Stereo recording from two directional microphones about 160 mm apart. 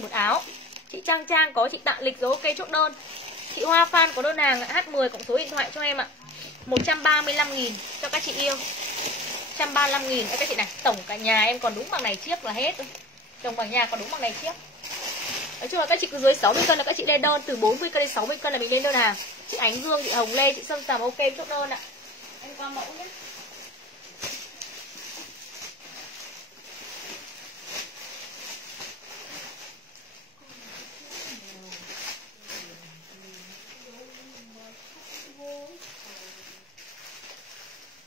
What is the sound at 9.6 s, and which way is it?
Speech, 10° left (ahead or behind).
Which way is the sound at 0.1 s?
15° left (ahead or behind).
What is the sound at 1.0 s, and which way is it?
Speech, 15° left (ahead or behind).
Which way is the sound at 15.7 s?
15° left (ahead or behind).